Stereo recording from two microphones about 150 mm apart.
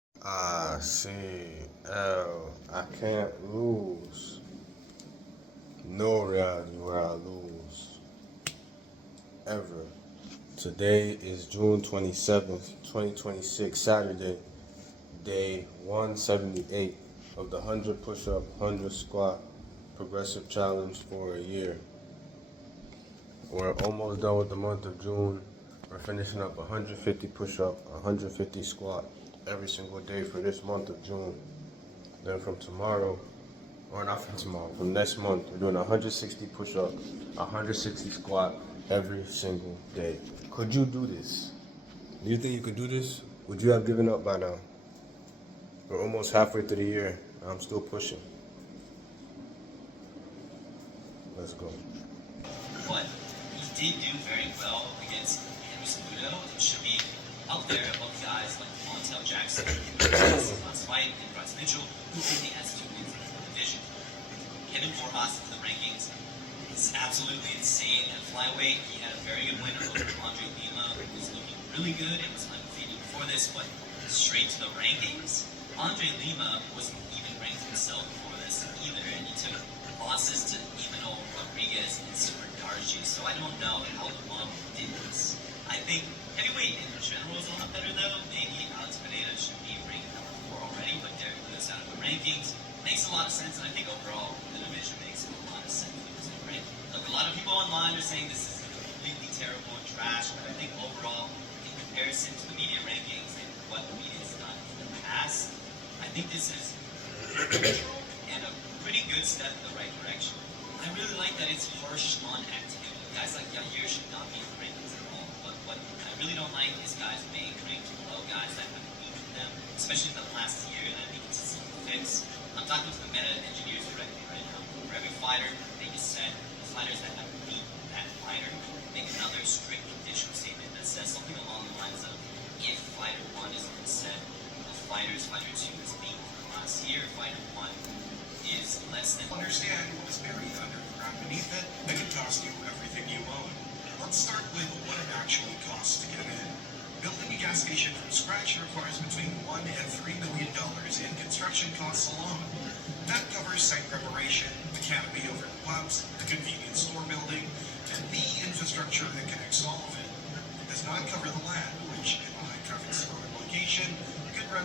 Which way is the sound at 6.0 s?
25° right (ahead or behind).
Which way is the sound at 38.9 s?
20° right (ahead or behind).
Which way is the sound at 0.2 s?
20° right (ahead or behind).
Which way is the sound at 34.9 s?
25° right (ahead or behind).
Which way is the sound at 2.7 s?
30° right (ahead or behind).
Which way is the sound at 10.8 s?
30° right (ahead or behind).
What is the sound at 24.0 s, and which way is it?
Speech, 15° right (ahead or behind).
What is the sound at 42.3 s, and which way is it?
Speech, 50° right (ahead or behind).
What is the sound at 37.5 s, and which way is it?
A man's voice, 5° right (ahead or behind).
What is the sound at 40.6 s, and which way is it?
Speech, 30° right (ahead or behind).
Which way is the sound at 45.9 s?
15° right (ahead or behind).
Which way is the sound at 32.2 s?
30° right (ahead or behind).